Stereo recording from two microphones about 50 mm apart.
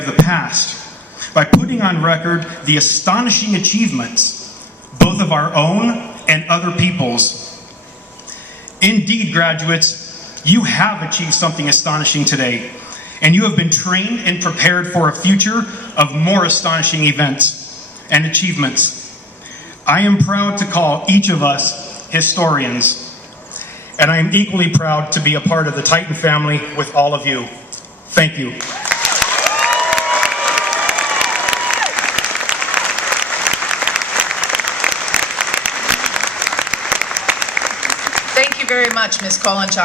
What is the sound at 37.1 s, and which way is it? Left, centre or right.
Applause, right.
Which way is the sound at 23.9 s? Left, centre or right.
Left.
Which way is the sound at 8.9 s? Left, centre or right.
Left.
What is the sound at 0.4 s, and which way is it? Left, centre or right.
A man's voice, left.